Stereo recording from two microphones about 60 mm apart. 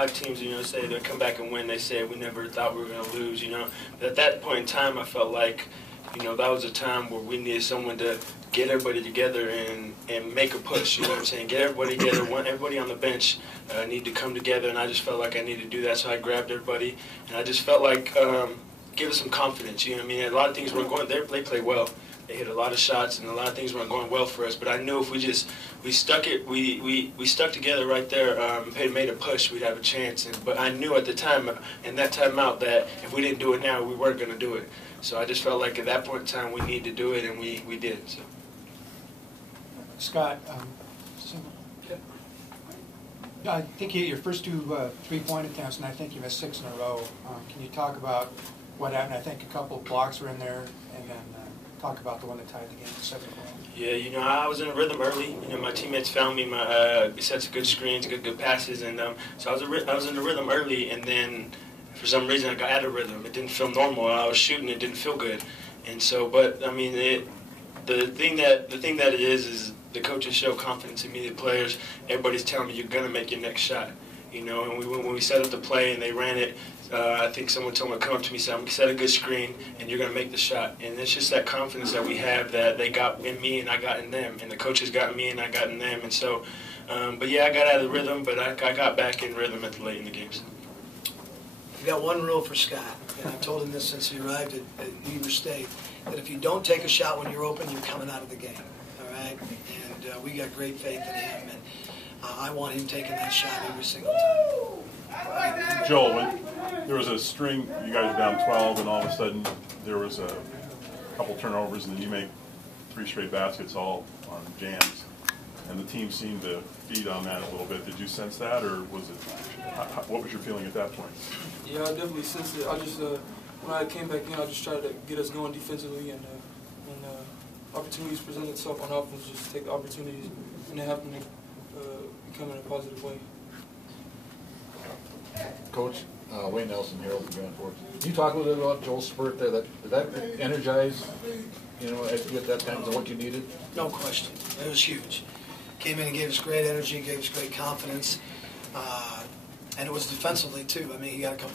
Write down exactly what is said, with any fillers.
teams, you know, say they come back and win, they say we never thought we were going to lose, you know. But at that point in time, I felt like, you know, that was a time where we needed someone to get everybody together and, and make a push, you know what I'm saying? Get everybody together, want everybody on the bench uh, need to come together, and I just felt like I needed to do that, so I grabbed everybody, and I just felt like um, give us some confidence, you know what I mean? A lot of things weren't going, they, they played well. They hit a lot of shots, and a lot of things weren't going well for us. But I knew if we just we stuck it, we we, we stuck together right there, um, and made a push, we'd have a chance. And but I knew at the time, in that timeout, that if we didn't do it now, we weren't going to do it. So I just felt like at that point in time, we needed to do it, and we we did. So. Scott, um, so, yeah. I think you, your first two uh, three-point attempts, and I think you missed six in a row. Um, can you talk about what happened? I think a couple of blocks were in there, and then. Uh, Talk about the one that tied the game to seven point. Yeah, you know, I was in a rhythm early. You know, my teammates found me. My uh, sets of good screens, good good passes, and um, so I was a, I was in a rhythm early. And then, for some reason, I got out of rhythm. It didn't feel normal. I was shooting, it didn't feel good. And so, but I mean, it, the thing that the thing that it is is the coaches show confidence in me. The players, everybody's telling me you're gonna make your next shot. You know, and we when we set up the play and they ran it. Uh, I think someone told me to come up to me and say, I'm going to set a good screen and you're going to make the shot. And it's just that confidence that we have that they got in me and I got in them. And the coaches got in me and I got in them. And so, um, but yeah, I got out of the rhythm, but I, I got back in rhythm at the late in the games. I've got one rule for Scott, and I've told him this since he arrived at, at Weber State, that if you don't take a shot when you're open, you're coming out of the game. All right? And uh, we got great faith in him. And uh, I want him taking that shot every single time. Joel, when there was a string, you guys were down twelve, and all of a sudden there was a couple turnovers, and then you make three straight baskets all on jams, and the team seemed to feed on that a little bit. Did you sense that, or was it? How, what was your feeling at that point? Yeah, I definitely sensed it. I just uh, when I came back in, I just tried to get us going defensively, and uh, when uh, opportunities present itself on offense, just take the opportunities, and it happened to uh, become in a positive way. Coach, uh, Wayne Nelson, Herald and Grand Forks. Can you talk a little bit about Joel's spurt there? That, did that energize, you know, at, at that time, what you needed? No question. It was huge. Came in and gave us great energy, gave us great confidence. Uh, and it was defensively, too. I mean, he got a couple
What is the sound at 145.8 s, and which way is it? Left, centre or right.
A woman's voice, centre.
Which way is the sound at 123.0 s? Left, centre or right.
Centre.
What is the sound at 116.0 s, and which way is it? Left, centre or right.
Speech, left.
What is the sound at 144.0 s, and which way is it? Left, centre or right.
A man's voice, centre.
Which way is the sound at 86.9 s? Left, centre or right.
Centre.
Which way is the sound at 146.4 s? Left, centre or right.
Centre.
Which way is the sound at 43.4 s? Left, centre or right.
Centre.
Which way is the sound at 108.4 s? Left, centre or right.
Left.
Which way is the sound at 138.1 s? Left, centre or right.
Centre.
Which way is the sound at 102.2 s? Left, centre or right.
Centre.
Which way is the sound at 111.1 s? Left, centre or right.
Left.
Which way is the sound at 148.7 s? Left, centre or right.
Centre.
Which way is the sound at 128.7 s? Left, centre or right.
Centre.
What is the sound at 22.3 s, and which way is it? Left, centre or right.
Speech, centre.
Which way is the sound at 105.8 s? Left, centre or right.
Left.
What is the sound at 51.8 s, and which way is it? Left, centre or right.
A man's voice, right.